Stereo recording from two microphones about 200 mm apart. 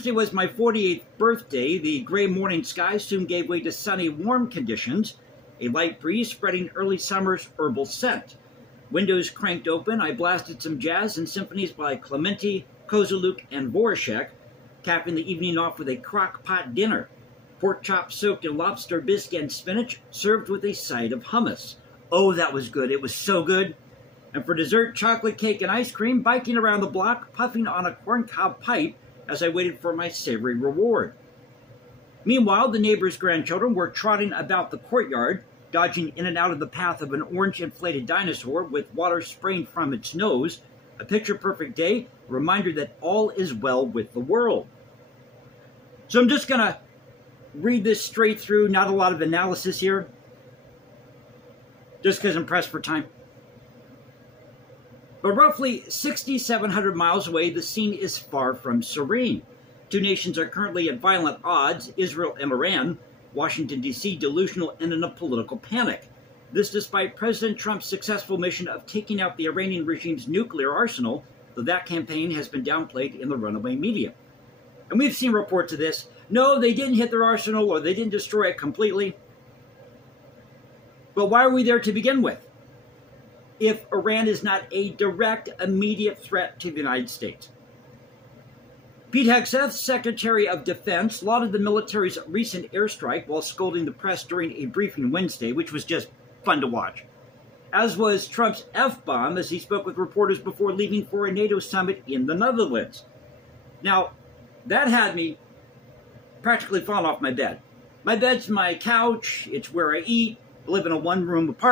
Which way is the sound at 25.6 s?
15° left (ahead or behind).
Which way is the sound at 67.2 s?
25° left (ahead or behind).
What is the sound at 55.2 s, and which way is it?
Speech, 25° left (ahead or behind).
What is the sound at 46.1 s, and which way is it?
Speech, 10° left (ahead or behind).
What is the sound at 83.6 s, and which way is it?
Speech, 20° left (ahead or behind).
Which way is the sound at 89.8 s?
25° left (ahead or behind).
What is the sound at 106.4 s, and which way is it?
Speech, 15° left (ahead or behind).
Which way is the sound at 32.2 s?
25° left (ahead or behind).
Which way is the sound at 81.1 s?
20° left (ahead or behind).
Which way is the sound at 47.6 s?
25° left (ahead or behind).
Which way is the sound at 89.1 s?
25° left (ahead or behind).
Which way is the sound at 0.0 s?
20° left (ahead or behind).